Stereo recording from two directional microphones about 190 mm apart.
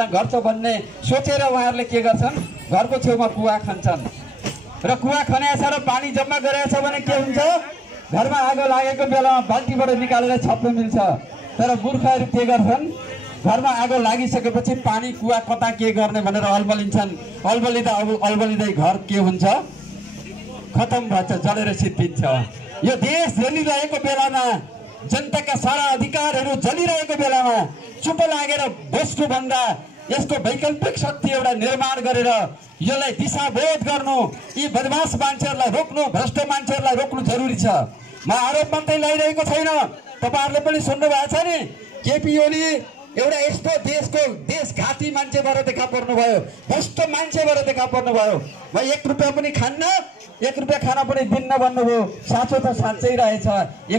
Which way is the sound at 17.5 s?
15° right (ahead or behind).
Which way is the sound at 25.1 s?
15° right (ahead or behind).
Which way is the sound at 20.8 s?
15° right (ahead or behind).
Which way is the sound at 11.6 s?
Centre (ahead or behind).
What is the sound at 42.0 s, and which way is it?
A man's voice, 55° right (ahead or behind).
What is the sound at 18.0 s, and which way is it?
A man's voice, 15° right (ahead or behind).